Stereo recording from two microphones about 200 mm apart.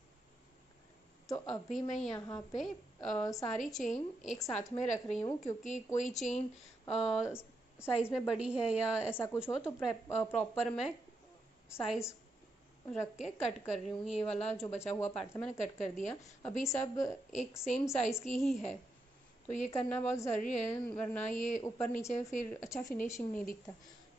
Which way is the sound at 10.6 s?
Centre (ahead or behind).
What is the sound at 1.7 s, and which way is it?
A woman's voice, 35° left (ahead or behind).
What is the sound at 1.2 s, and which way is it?
Speech, 15° left (ahead or behind).